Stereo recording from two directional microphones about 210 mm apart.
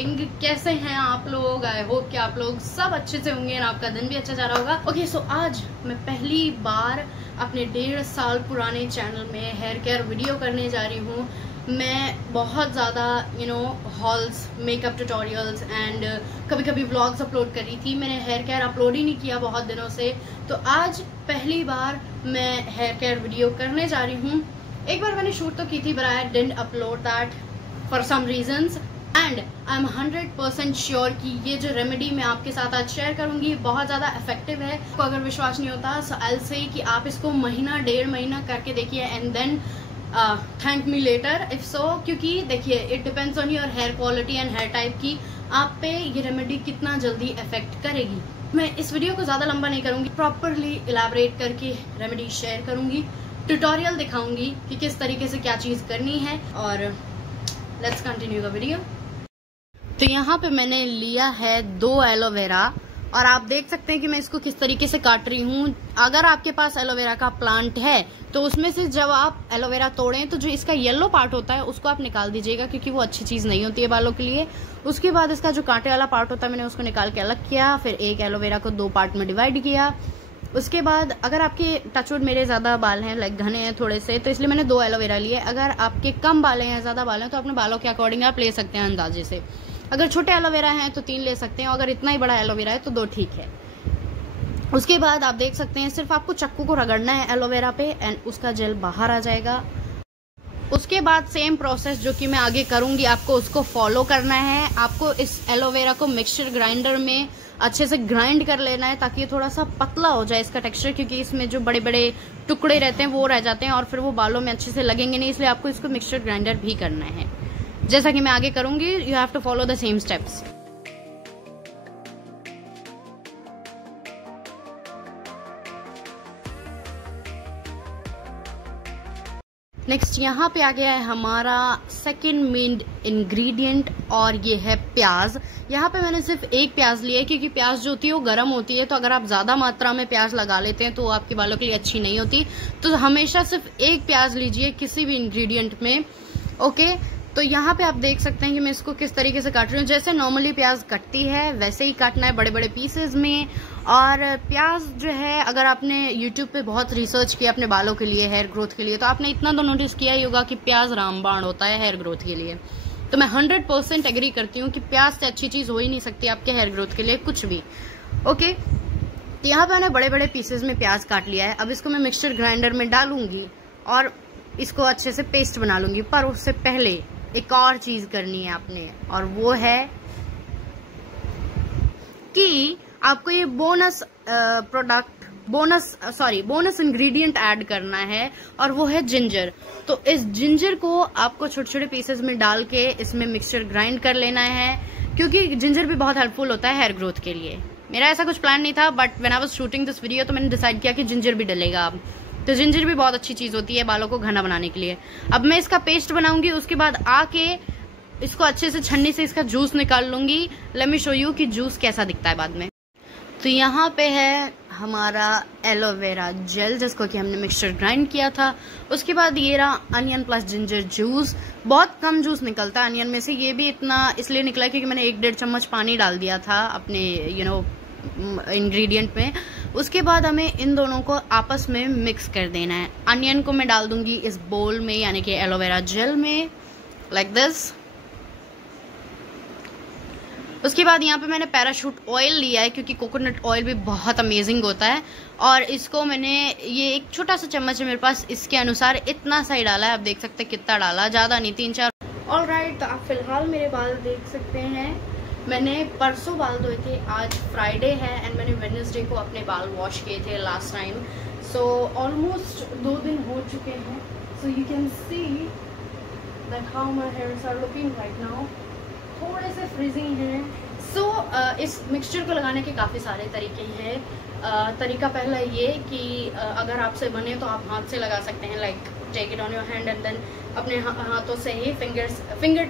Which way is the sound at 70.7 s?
30° right (ahead or behind).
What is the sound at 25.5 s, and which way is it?
A woman's voice, centre (ahead or behind).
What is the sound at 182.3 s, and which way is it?
A woman's voice, 10° right (ahead or behind).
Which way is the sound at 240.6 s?
5° right (ahead or behind).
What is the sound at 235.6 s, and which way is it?
A woman's voice, centre (ahead or behind).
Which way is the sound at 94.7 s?
20° right (ahead or behind).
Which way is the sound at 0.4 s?
Centre (ahead or behind).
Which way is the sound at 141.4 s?
25° right (ahead or behind).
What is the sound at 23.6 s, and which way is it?
A woman's voice, centre (ahead or behind).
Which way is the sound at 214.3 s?
15° right (ahead or behind).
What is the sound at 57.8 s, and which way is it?
A woman's voice, centre (ahead or behind).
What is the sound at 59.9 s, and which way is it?
A woman's voice, 30° right (ahead or behind).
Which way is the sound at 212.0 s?
Centre (ahead or behind).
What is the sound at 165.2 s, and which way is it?
A woman's voice, 20° right (ahead or behind).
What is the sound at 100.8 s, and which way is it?
Speech, centre (ahead or behind).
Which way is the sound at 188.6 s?
10° right (ahead or behind).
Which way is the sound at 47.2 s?
Centre (ahead or behind).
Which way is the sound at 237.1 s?
Centre (ahead or behind).